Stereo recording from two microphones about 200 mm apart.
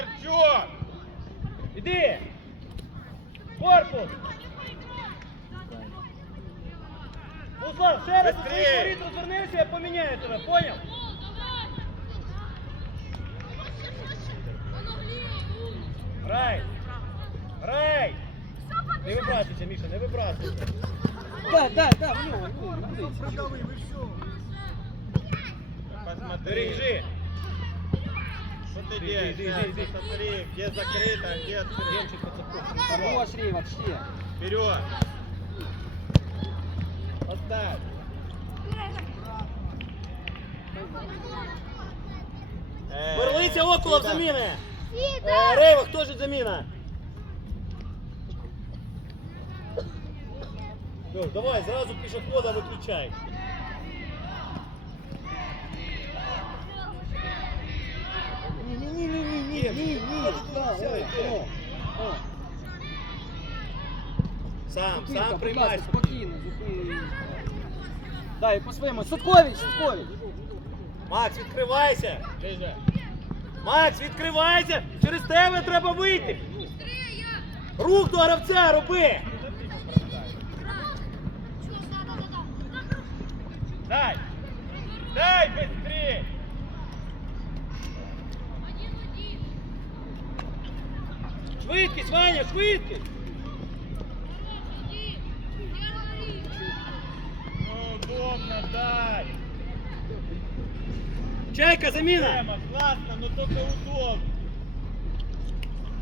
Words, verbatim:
Що? Іди! Корпус! Руслан, ще раз у своїх воріт розвернився, я поміняю тебе, поняв? Рай! Рай! Не вибрасуйся, Міша, не вибрасуйся. Так, так, так, в нього, в нього. Продавив, і все. Посмотри. Что ты делаешь? Иди, иди, иди. Смотри, где закрыто, где открыто. Хорош, Рей, вообще. Вперед. Поставь. Горлиця около в заміни. Рейвах теж заміна. Давай, зразу пішохода виключай. Сам, сам приймай. Спокійно, дай, по-своєму. Садкович, Садкович. Макс, відкривайся. Макс, відкривайся. Через тебе треба вийти. Рух до гравця роби. Дай. Дай быстрее. Швидкість, Ваня, швидкість! Ну, удобно, дай! Чайка, заміна! Классно, но только удобно!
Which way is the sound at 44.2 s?
25° left (ahead or behind).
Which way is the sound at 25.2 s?
10° right (ahead or behind).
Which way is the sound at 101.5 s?
45° left (ahead or behind).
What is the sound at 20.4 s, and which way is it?
Speech, centre (ahead or behind).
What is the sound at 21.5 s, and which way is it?
Speech, 45° left (ahead or behind).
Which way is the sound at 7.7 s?
50° left (ahead or behind).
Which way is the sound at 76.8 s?
45° left (ahead or behind).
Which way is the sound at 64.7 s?
50° left (ahead or behind).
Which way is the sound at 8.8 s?
50° left (ahead or behind).